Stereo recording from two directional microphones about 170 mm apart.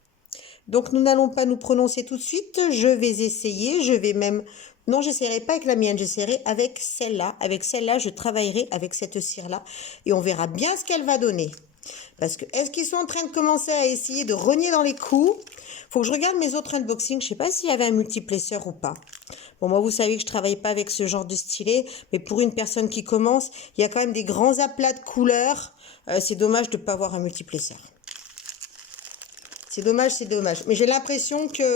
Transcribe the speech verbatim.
Donc, nous n'allons pas nous prononcer tout de suite. Je vais essayer, je vais même... Non, j'essaierai pas avec la mienne, j'essaierai avec celle-là. Avec celle-là, je travaillerai avec cette cire-là. Et on verra bien ce qu'elle va donner. Parce que, est-ce qu'ils sont en train de commencer à essayer de rogner dans les coups? Faut que je regarde mes autres unboxings. Je sais pas s'il y avait un multiplesseur ou pas. Bon, moi, vous savez que je travaille pas avec ce genre de stylet. Mais pour une personne qui commence, il y a quand même des grands aplats de couleurs. Euh, c'est dommage de ne pas avoir un multiplesseur. C'est dommage, c'est dommage. Mais j'ai l'impression que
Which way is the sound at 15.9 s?
45° left (ahead or behind).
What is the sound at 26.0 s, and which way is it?
Speech, 35° left (ahead or behind).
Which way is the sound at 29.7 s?
45° left (ahead or behind).